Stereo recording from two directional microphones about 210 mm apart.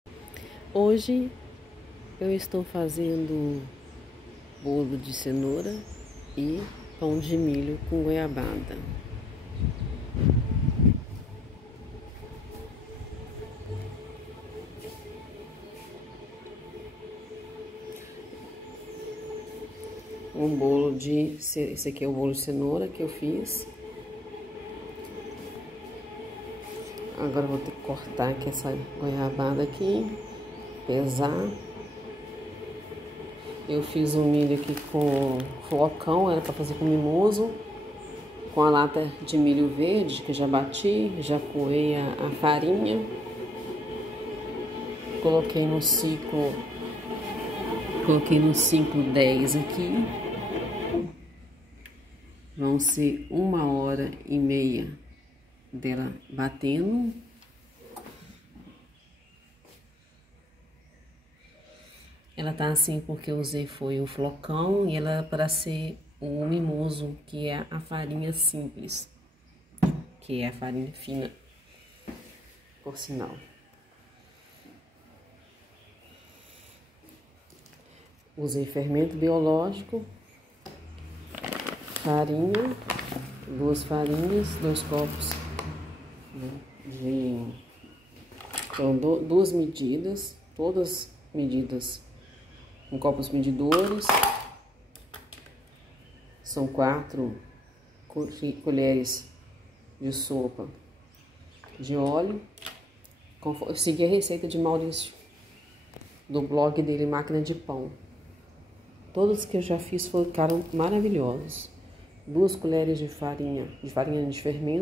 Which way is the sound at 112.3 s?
20° right (ahead or behind).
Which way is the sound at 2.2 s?
Centre (ahead or behind).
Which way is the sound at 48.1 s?
35° right (ahead or behind).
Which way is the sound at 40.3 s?
30° right (ahead or behind).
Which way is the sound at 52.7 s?
35° right (ahead or behind).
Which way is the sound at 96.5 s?
15° right (ahead or behind).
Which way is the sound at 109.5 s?
30° right (ahead or behind).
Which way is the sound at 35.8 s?
25° right (ahead or behind).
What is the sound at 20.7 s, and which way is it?
Speech, 5° right (ahead or behind).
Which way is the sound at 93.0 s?
25° right (ahead or behind).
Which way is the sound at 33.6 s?
25° right (ahead or behind).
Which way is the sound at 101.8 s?
20° right (ahead or behind).